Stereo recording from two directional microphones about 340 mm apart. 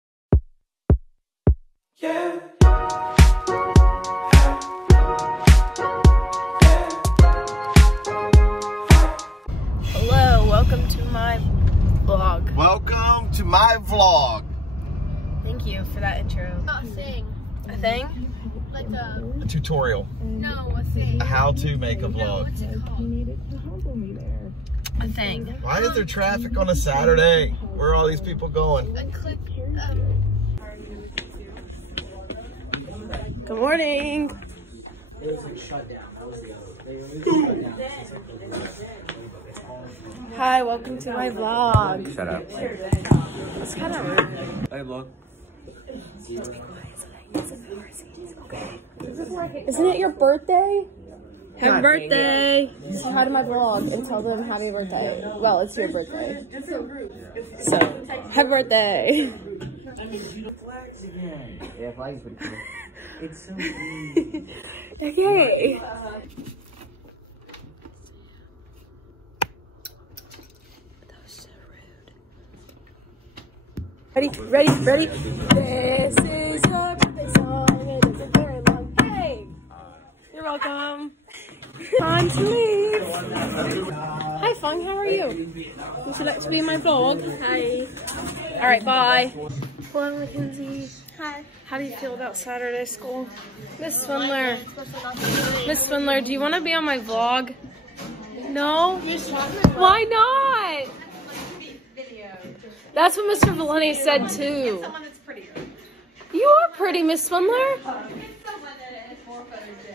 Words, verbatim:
Yeah. Hello, welcome to my vlog. Welcome to my vlog. Thank you for that intro. Not a thing. A thing? Like a... A tutorial. No, a thing. How to make a vlog. No, what's it called? A thing. Why is there traffic on a Saturday? Where are all these people going? I click, uh... Good morning. It was like shut down. That was the other. They were shut down. Hi, welcome to my vlog. Shut up. It's kind of rude. Hey, look. Isn't it your birthday? Happy God, birthday! Say hi to my vlog and tell them happy birthday. Well, it's your birthday. So, happy birthday! Flags again. Yeah, flags pretty cool. It's so easy. Okay. That was so rude. Ready? Ready? Ready? This is your birthday song. It isn't very long. Hey! You're welcome. Time to leave. Hi, Fung. How are you? Would you like to be in my vlog? Hi. All right. Bye. Hello, Mackenzie. Hi. How do you feel about Saturday school? Miss Swindler. Miss Swindler, do you want to be on my vlog? No? Why not? That's what Mister Valeni said too. You are pretty, Miss Swindler.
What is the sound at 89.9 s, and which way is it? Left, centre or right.
Speech, centre.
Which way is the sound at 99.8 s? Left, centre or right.
Centre.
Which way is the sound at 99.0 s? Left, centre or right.
Centre.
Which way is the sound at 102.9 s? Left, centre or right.
Centre.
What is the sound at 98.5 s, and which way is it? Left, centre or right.
Speech, centre.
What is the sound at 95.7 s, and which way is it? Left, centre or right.
Speech, centre.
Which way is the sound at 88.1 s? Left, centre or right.
Centre.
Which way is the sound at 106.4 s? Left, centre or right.
Centre.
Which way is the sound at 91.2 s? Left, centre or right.
Centre.